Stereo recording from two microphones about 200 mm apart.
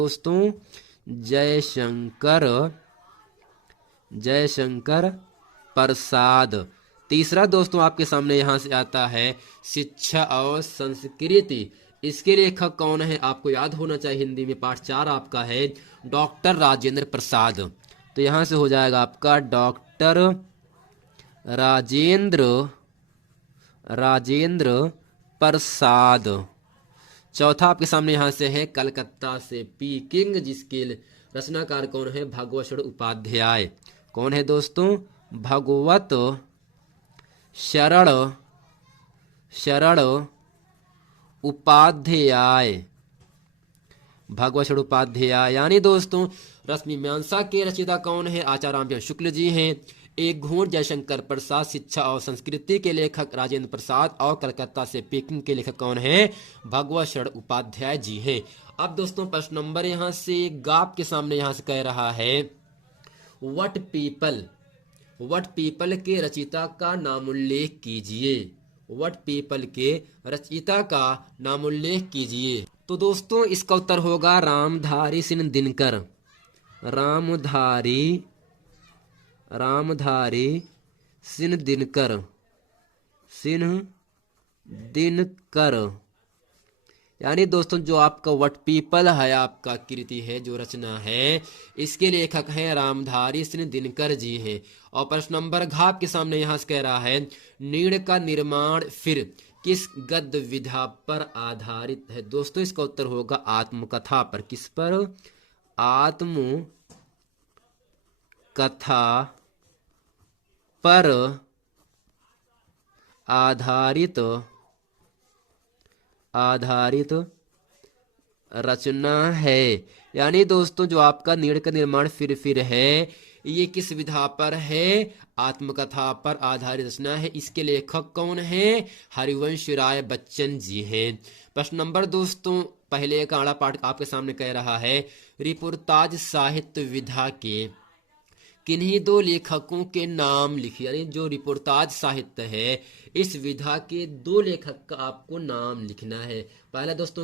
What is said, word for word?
दोस्तों जयशंकर जयशंकर प्रसाद। तीसरा दोस्तों आपके सामने यहाँ से आता है शिक्षा और संस्कृति। इसके लेखक कौन है आपको याद होना चाहिए। हिंदी में पाठ चार आपका है डॉक्टर राजेंद्र प्रसाद। तो यहाँ से हो जाएगा आपका डॉक्टर राजेंद्र राजेंद्र प्रसाद। चौथा आपके सामने यहाँ से है कलकत्ता से पी किंग, जिसके रचनाकार कौन है भगवत शरण उपाध्याय। कौन है दोस्तों भगवत शरण शरण उपाध्याय भगवत शरण उपाध्याय। यानी दोस्तों रश्मिमीमांसा के रचयिता कौन है आचार्य रामचंद्र शुक्ल जी हैं। एक घूंट जयशंकर प्रसाद, शिक्षा और संस्कृति के लेखक राजेंद्र प्रसाद और कलकत्ता से पेकिंग के लेखक कौन है भगवत शरण उपाध्याय जी हैं। अब दोस्तों प्रश्न नंबर यहाँ से गाप के सामने यहाँ से कह रहा है वट पीपल वट पीपल के रचयिता का नामोल्लेख कीजिए। वट पीपल के रचयिता का नामोल्लेख कीजिए। तो दोस्तों इसका उत्तर होगा रामधारी सिंह दिनकर। रामधारी रामधारी सिंह दिनकर सिंह दिनकर। यानी दोस्तों जो आपका वट पीपल है आपका कृति है जो रचना है इसके लेखक हैं रामधारी सिंह दिनकर जी हैं। और प्रश्न नंबर घाप के सामने यहाँ से कह रहा है नीड़ का निर्माण फिर किस गद्य विधा पर आधारित है। दोस्तों इसका उत्तर होगा आत्मकथा पर। किस पर आत्मकथा पर आधारित आधारित रचना है। यानी दोस्तों जो आपका नीड़ का निर्माण फिर फिर है ये किस विधा पर है आत्मकथा पर आधारित रचना है। इसके लेखक कौन है हरिवंश राय बच्चन जी हैं। प्रश्न नंबर दोस्तों पहले का आड़ा पाठ आपके सामने कह रहा है रिपोर्टाज साहित्य विधा के किन्हीं दो लेखकों के नाम लिखिए। यानी जो रिपोर्टाज साहित्य है इस विधा के दो लेखक का आपको नाम लिखना है। पहला दोस्तों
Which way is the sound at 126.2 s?
40° right (ahead or behind).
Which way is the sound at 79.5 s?
50° right (ahead or behind).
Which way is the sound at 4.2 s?
55° right (ahead or behind).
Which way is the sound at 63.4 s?
50° right (ahead or behind).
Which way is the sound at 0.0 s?
55° right (ahead or behind).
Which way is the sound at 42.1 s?
55° right (ahead or behind).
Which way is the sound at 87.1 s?
45° right (ahead or behind).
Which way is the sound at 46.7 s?
30° right (ahead or behind).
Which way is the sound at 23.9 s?
50° right (ahead or behind).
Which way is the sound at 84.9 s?
50° right (ahead or behind).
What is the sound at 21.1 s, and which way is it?
Speech, 50° right (ahead or behind).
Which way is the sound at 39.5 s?
55° right (ahead or behind).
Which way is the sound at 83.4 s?
50° right (ahead or behind).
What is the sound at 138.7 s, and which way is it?
Speech, 40° right (ahead or behind).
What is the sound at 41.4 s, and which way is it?
A man's voice, 50° right (ahead or behind).